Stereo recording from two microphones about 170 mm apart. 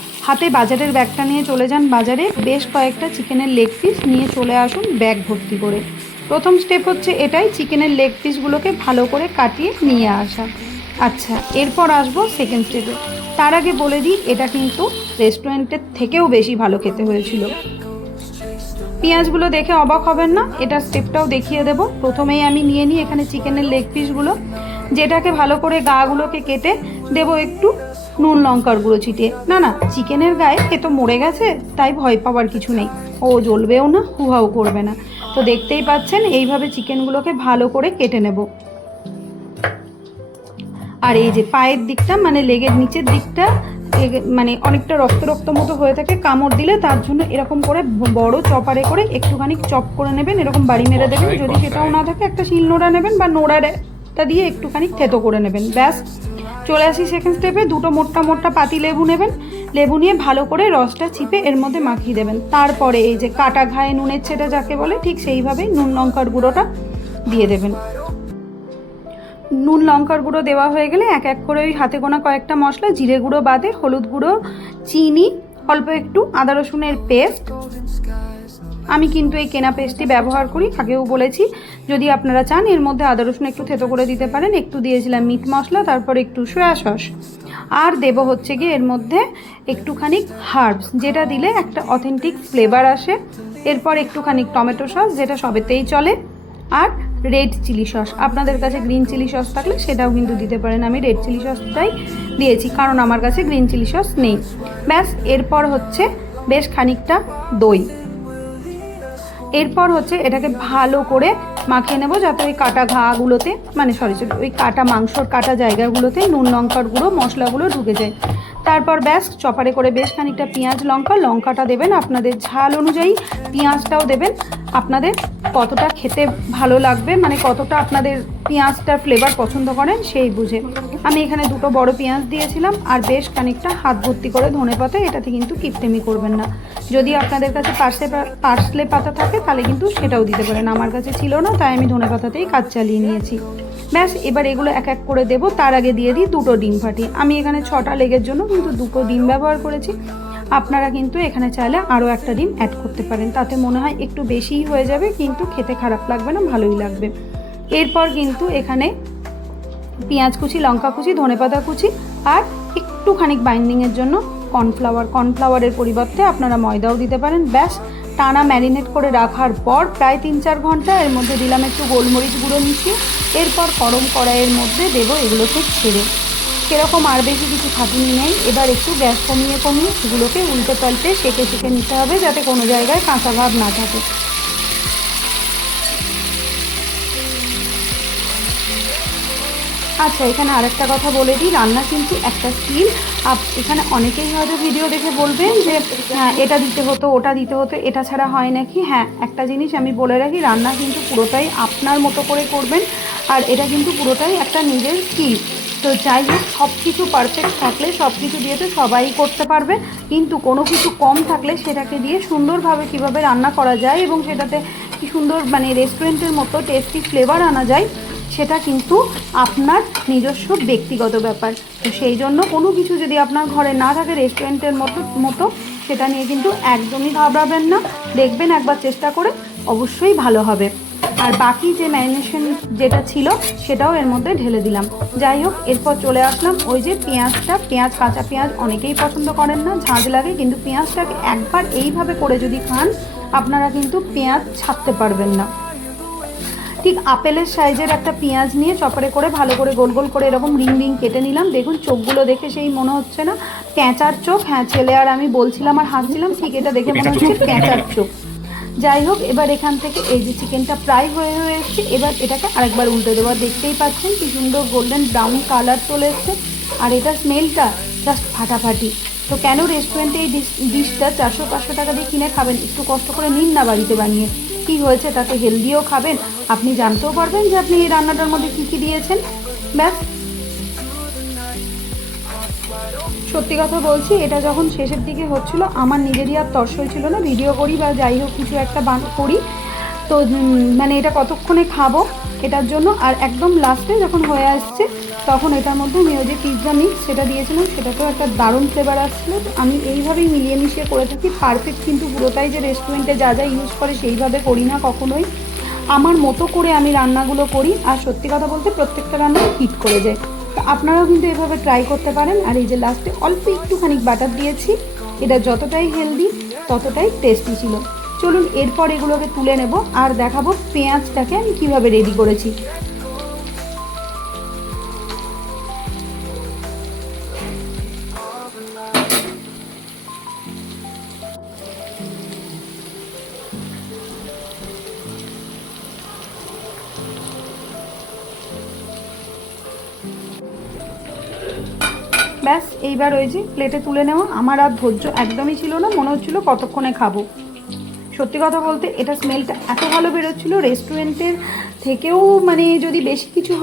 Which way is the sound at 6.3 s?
5° right (ahead or behind).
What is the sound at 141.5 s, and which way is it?
A woman's voice, 5° right (ahead or behind).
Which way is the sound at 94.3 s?
5° right (ahead or behind).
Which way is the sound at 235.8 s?
15° right (ahead or behind).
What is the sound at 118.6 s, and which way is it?
Speech, 5° right (ahead or behind).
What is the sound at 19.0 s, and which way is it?
Speech, 5° right (ahead or behind).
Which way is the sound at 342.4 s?
10° right (ahead or behind).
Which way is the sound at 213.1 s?
10° right (ahead or behind).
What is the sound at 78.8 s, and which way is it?
A woman's voice, centre (ahead or behind).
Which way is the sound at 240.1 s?
10° right (ahead or behind).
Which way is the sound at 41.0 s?
5° right (ahead or behind).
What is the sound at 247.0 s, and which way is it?
Speech, 15° right (ahead or behind).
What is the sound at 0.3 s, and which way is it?
Speech, 5° right (ahead or behind).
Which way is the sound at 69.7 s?
Centre (ahead or behind).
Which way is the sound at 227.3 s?
10° right (ahead or behind).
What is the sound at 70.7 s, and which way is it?
A woman's voice, centre (ahead or behind).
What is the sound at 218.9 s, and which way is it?
Frying, 10° right (ahead or behind).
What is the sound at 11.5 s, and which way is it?
Speech, centre (ahead or behind).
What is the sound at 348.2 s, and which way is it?
Speech, 10° right (ahead or behind).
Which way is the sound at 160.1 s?
5° right (ahead or behind).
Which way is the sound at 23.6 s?
5° right (ahead or behind).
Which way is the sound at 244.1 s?
20° right (ahead or behind).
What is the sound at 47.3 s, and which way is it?
Speech, 10° right (ahead or behind).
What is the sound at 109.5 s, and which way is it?
A woman's voice, 5° right (ahead or behind).